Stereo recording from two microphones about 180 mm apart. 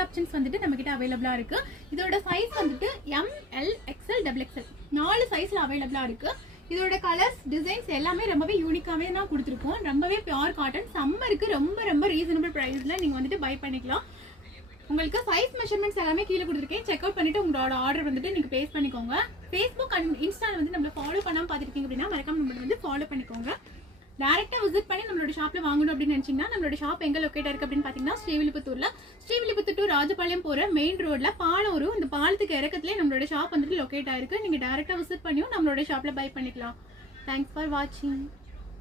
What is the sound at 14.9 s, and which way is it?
A woman's voice, 35° right (ahead or behind).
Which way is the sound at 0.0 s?
50° right (ahead or behind).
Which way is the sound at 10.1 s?
40° right (ahead or behind).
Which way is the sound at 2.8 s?
55° right (ahead or behind).